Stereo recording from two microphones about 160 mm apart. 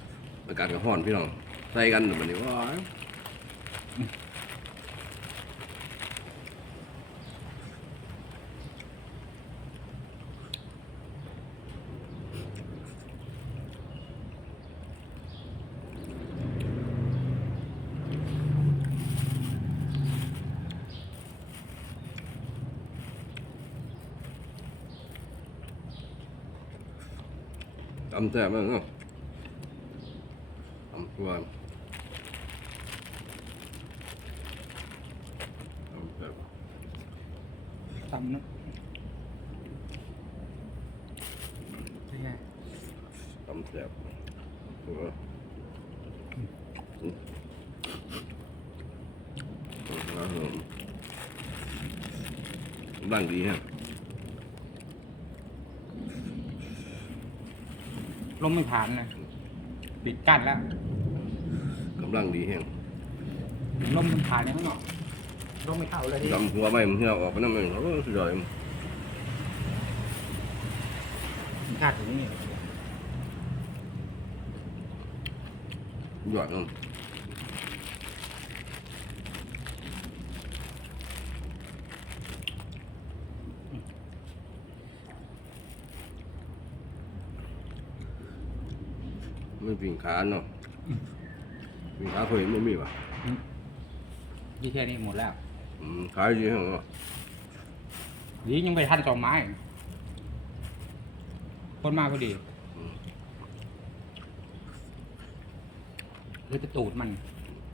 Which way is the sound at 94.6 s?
30° right (ahead or behind).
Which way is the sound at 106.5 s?
30° right (ahead or behind).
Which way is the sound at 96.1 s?
15° right (ahead or behind).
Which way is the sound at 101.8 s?
40° right (ahead or behind).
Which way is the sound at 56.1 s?
15° right (ahead or behind).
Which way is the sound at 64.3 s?
35° right (ahead or behind).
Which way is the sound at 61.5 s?
20° right (ahead or behind).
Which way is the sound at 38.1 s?
35° right (ahead or behind).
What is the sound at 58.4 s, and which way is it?
A man's voice, 35° right (ahead or behind).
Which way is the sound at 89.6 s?
20° right (ahead or behind).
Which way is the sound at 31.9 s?
10° left (ahead or behind).